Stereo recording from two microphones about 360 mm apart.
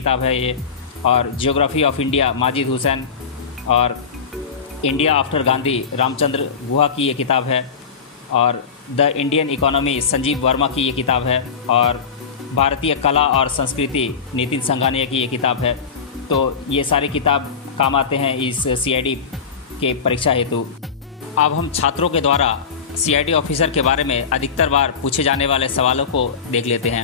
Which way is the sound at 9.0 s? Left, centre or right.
Centre.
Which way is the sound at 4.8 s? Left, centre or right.
Centre.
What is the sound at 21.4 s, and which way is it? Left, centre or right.
A man's voice, left.